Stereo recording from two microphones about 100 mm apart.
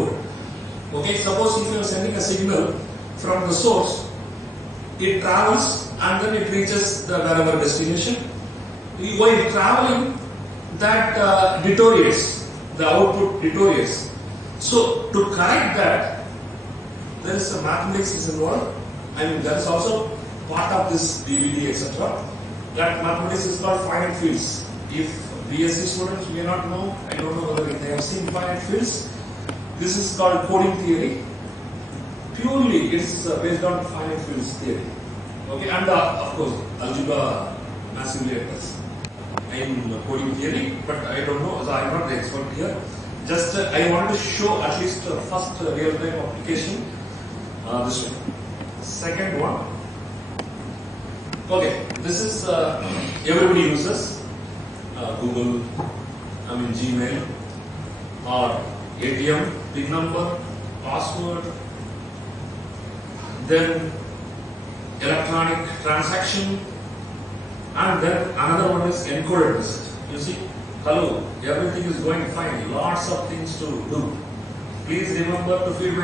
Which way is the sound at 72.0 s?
30° right (ahead or behind).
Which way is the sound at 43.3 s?
Centre (ahead or behind).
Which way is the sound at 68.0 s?
Centre (ahead or behind).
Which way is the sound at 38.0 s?
Centre (ahead or behind).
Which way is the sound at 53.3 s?
15° right (ahead or behind).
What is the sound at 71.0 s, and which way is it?
Speech, centre (ahead or behind).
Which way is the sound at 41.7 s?
Centre (ahead or behind).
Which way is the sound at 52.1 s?
Centre (ahead or behind).